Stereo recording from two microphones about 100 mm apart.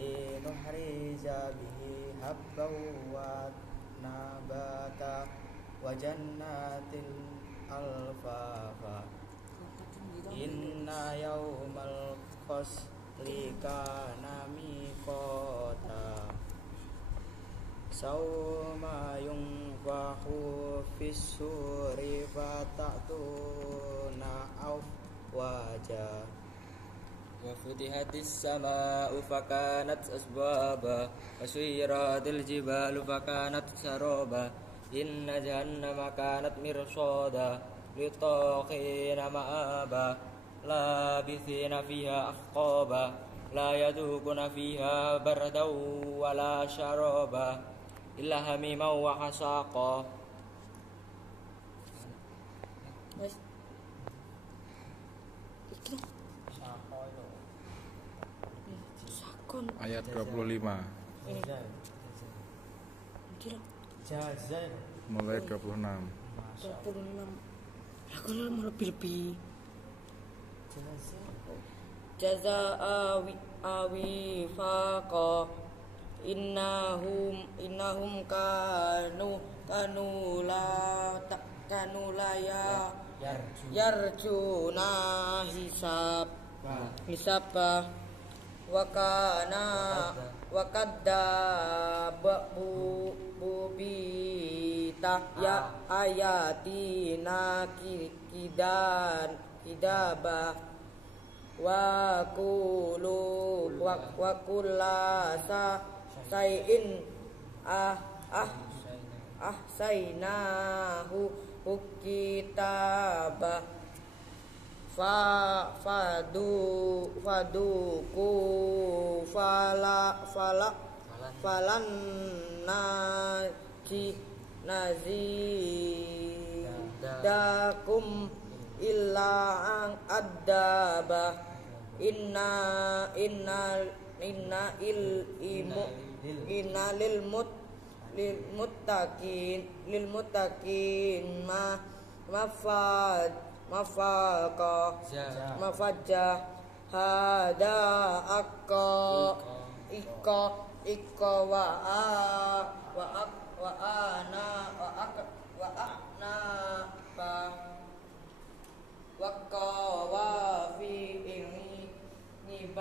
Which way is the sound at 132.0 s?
15° left (ahead or behind).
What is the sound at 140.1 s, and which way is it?
A man's voice, 25° left (ahead or behind).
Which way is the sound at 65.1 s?
25° left (ahead or behind).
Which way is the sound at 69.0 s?
20° left (ahead or behind).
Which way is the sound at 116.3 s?
5° left (ahead or behind).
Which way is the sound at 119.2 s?
20° left (ahead or behind).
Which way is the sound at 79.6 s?
85° left.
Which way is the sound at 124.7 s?
15° left (ahead or behind).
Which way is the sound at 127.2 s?
30° left (ahead or behind).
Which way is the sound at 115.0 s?
Centre (ahead or behind).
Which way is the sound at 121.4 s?
35° left (ahead or behind).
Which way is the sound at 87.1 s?
15° left (ahead or behind).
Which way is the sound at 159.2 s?
15° left (ahead or behind).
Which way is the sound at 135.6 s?
Centre (ahead or behind).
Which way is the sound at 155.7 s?
20° left (ahead or behind).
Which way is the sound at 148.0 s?
35° left (ahead or behind).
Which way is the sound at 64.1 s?
90° right.